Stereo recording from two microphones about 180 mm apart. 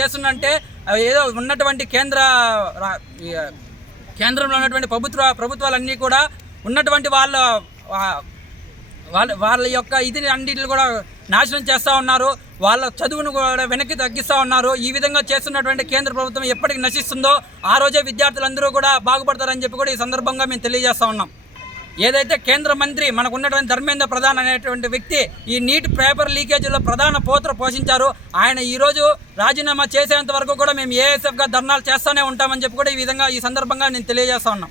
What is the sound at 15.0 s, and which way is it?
A man's voice, 35° right (ahead or behind).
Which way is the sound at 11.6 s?
30° right (ahead or behind).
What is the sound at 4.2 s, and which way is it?
A man's voice, 5° right (ahead or behind).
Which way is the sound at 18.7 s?
15° right (ahead or behind).